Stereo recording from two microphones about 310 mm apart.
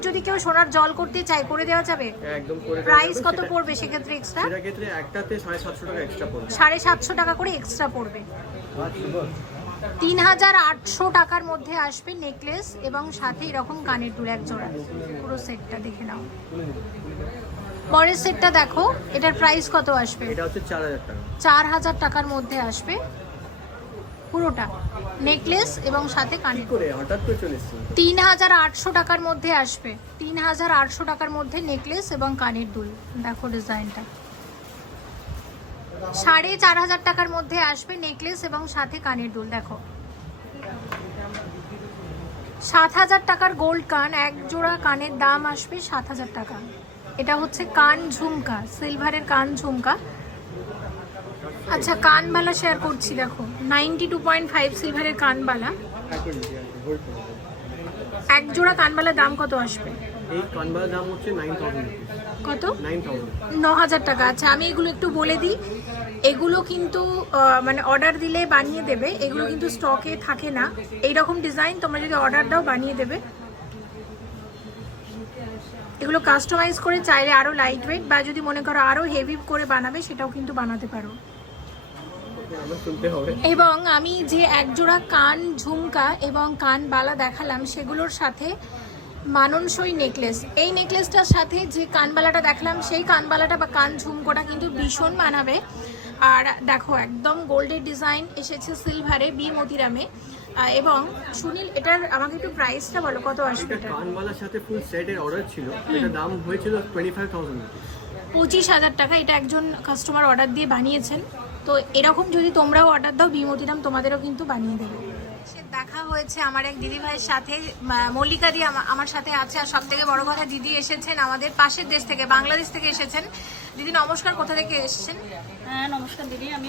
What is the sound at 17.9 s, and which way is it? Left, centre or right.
A woman's voice, centre.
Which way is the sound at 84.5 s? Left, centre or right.
Centre.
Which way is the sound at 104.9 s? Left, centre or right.
Centre.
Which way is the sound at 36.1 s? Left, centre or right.
Centre.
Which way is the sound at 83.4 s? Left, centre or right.
Centre.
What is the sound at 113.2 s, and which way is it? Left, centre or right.
A woman's voice, centre.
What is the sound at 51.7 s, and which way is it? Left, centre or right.
A woman's voice, centre.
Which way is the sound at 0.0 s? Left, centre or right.
Centre.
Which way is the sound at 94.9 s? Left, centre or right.
Left.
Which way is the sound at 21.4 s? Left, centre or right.
Centre.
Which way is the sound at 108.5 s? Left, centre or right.
Left.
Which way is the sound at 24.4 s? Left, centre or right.
Centre.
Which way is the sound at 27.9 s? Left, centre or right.
Centre.